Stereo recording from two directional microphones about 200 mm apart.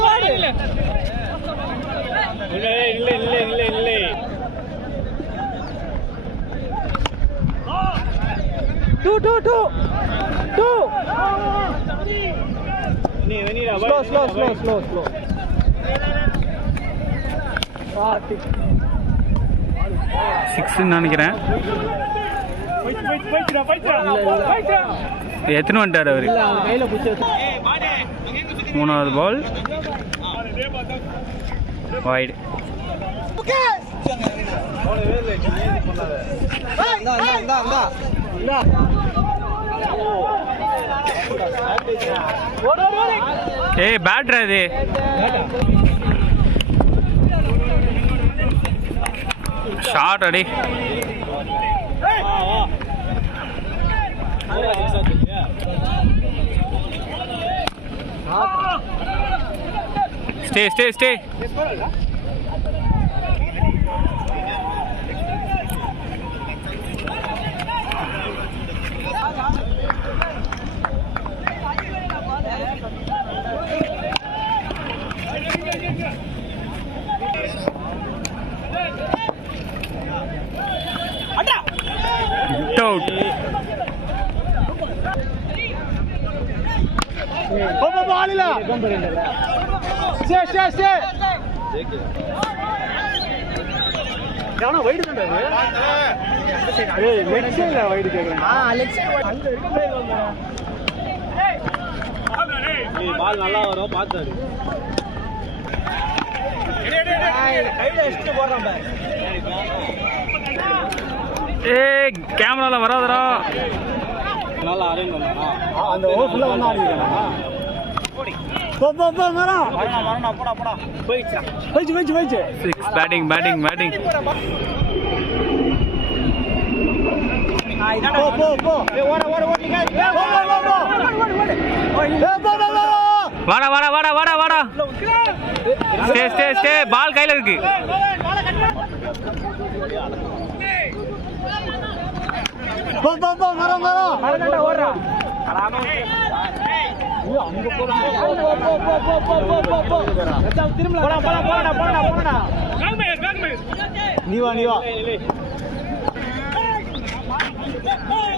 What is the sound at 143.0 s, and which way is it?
A man's voice, 25° left (ahead or behind).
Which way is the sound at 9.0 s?
35° right (ahead or behind).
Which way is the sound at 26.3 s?
35° right (ahead or behind).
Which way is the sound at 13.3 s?
30° right (ahead or behind).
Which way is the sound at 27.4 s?
75° left (ahead or behind).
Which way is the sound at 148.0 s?
30° right (ahead or behind).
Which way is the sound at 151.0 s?
Centre (ahead or behind).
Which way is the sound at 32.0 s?
10° left (ahead or behind).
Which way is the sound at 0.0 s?
35° right (ahead or behind).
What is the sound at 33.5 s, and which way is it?
Speech, 20° right (ahead or behind).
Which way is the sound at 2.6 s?
40° right (ahead or behind).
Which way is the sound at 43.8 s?
Centre (ahead or behind).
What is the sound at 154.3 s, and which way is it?
A man's voice, 35° left (ahead or behind).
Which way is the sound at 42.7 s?
35° right (ahead or behind).